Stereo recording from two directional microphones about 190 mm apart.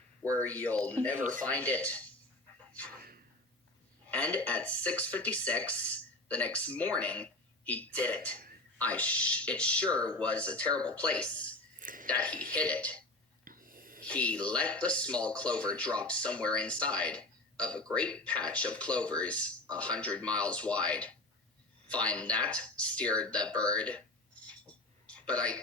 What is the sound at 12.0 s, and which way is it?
Speech, 5° left (ahead or behind).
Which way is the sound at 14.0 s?
5° left (ahead or behind).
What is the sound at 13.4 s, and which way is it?
Wheeze, 45° right (ahead or behind).